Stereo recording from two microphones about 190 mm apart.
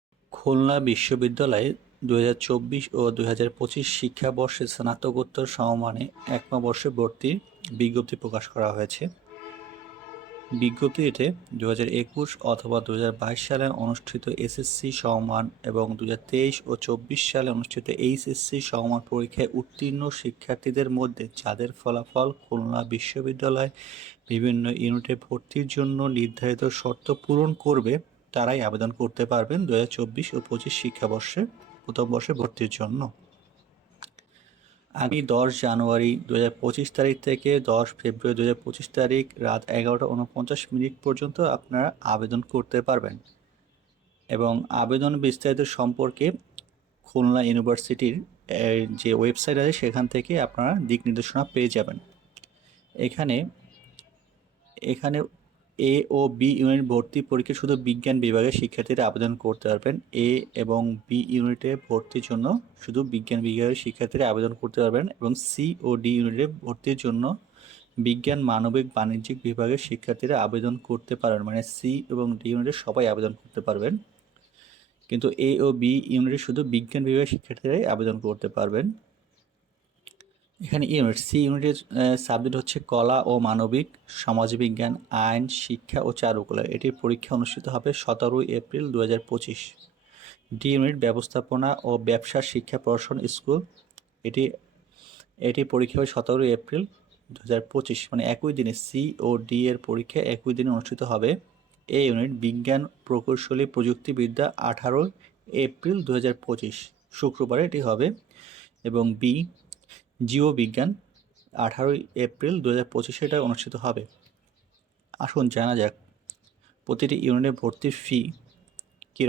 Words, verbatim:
খুলনা বিশ্ববিদ্যালয়ে দুই হাজার চব্বিশ ও দুই হাজার পঁচিশ শিক্ষাবর্ষে স্নাতকোত্তর সমমানে একমবর্ষে ভর্তির বিজ্ঞপ্তি প্রকাশ করা হয়েছে। বিজ্ঞপ্তিতে দুই হাজার একুশ অথবা দুই হাজার বাইশ সালে অনুষ্ঠিত এসএসসি সমমান এবং দুই হাজার তেইশ ও চব্বিশ সালে অনুষ্ঠিত এইচএসসি সমমান পরীক্ষায় উত্তীর্ণ শিক্ষার্থীদের মধ্যে যাদের ফলাফল খুলনা বিশ্ববিদ্যালয় বিভিন্ন ইউনিটে ভর্তির জন্য নির্ধারিত শর্ত পূরণ করবে তারাই আবেদন করতে পারবেন দুই হাজার চব্বিশ ও পঁচিশ শিক্ষাবর্ষে প্রথম বর্ষে ভর্তির জন্য। আগামী দশ জানুয়ারি দু হাজার পঁচিশ তারিখ থেকে দশ ফেব্রুয়ারি দু হাজার পঁচিশ তারিখ রাত এগারোটা উনপঞ্চাশ মিনিট পর্যন্ত আপনারা আবেদন করতে পারবেন এবং আবেদন বিস্তারিত সম্পর্কে খুলনা ইউনিভার্সিটির যে ওয়েবসাইট আছে সেখান থেকে আপনারা দিক নির্দেশনা পেয়ে যাবেন। এখানে এখানে এ ও বি ইউনিট ভর্তি পরীক্ষা শুধু বিজ্ঞান বিভাগের শিক্ষার্থীরা আবেদন করতে পারবেন। এ এবং বি ইউনিটে ভর্তির জন্য শুধু বিজ্ঞান বিভাগের শিক্ষার্থীরা আবেদন করতে পারবেন এবং সি ও ডি ইউনিটে ভর্তির জন্য বিজ্ঞান মানবিক বাণিজ্যিক বিভাগের শিক্ষার্থীরা আবেদন করতে পারবেন। মানে সি এবং ডি ইউনিটে সবাই আবেদন করতে পারবেন, কিন্তু এ ও বি ইউনিটে শুধু বিজ্ঞান বিভাগের শিক্ষার্থীরাই আবেদন করতে পারবেন। এখানে ইউনিট সি ইউনিটের সাবজেক্ট হচ্ছে কলা ও মানবিক, সমাজবিজ্ঞান, আইন, শিক্ষা ও চারুকলা। এটির পরীক্ষা অনুষ্ঠিত হবে সতেরোই এপ্রিল দু হাজার পঁচিশ। ডি ইউনিট ব্যবস্থাপনা ও ব্যবসা শিক্ষা প্রশাসন স্কুল, এটি এটি পরীক্ষা হবে সতেরোই এপ্রিল দু হাজার পঁচিশ। মানে একই দিনে সি ও ডি এর পরীক্ষা একই দিনে অনুষ্ঠিত হবে। এ ইউনিট বিজ্ঞান প্রকৌশলী প্রযুক্তিবিদ্যা আঠারোই এপ্রিল দু হাজার পঁচিশ শুক্রবারে এটি হবে এবং বি জীববিজ্ঞান আঠারোই এপ্রিল দু হাজার পঁচিশে এটা অনুষ্ঠিত হবে। আসুন জানা যাক প্রতিটি ইউনিটে ভর্তির ফি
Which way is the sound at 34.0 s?
35° right (ahead or behind).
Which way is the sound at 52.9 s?
35° right (ahead or behind).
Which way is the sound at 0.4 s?
35° right (ahead or behind).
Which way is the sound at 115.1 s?
35° right (ahead or behind).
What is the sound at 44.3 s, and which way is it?
Speech, 35° right (ahead or behind).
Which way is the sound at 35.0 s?
35° right (ahead or behind).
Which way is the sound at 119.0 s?
35° right (ahead or behind).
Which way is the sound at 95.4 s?
35° right (ahead or behind).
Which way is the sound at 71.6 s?
35° right (ahead or behind).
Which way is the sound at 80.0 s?
35° right (ahead or behind).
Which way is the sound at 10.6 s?
35° right (ahead or behind).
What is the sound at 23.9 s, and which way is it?
Speech, 35° right (ahead or behind).